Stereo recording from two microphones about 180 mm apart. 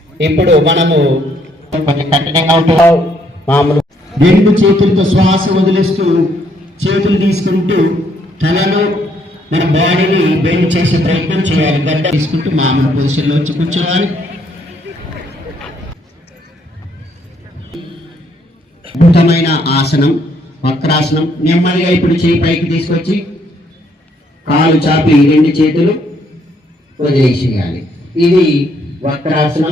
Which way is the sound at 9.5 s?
80° right.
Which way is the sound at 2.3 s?
25° right (ahead or behind).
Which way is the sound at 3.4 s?
10° left (ahead or behind).